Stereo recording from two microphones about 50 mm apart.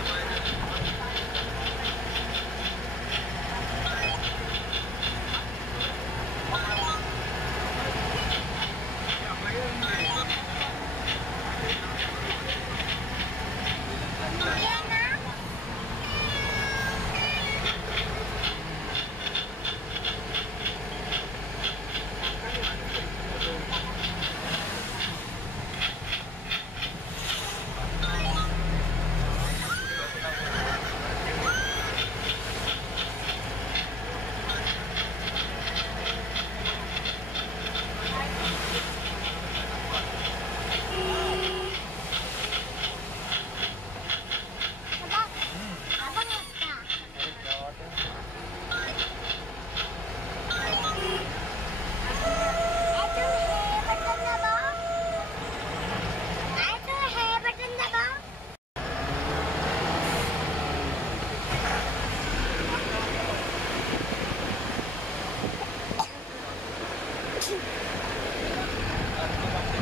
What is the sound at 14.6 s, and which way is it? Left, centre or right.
Vehicle, right.